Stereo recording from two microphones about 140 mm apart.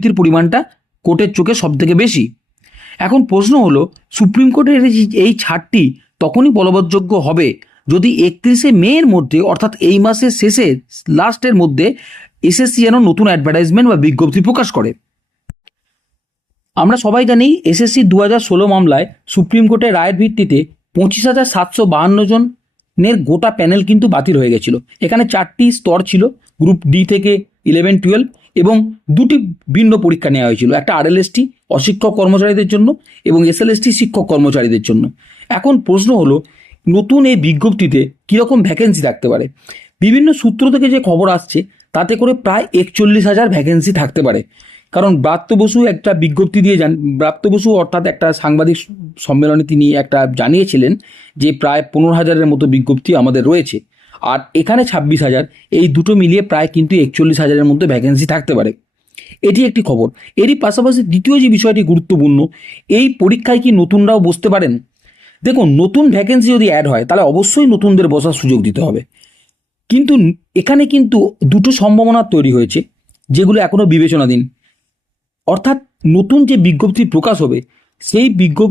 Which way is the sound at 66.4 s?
15° left (ahead or behind).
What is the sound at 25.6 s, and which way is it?
Speech, 15° left (ahead or behind).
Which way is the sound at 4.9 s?
5° left (ahead or behind).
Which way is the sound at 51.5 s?
45° right (ahead or behind).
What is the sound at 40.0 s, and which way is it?
Speech, 50° right (ahead or behind).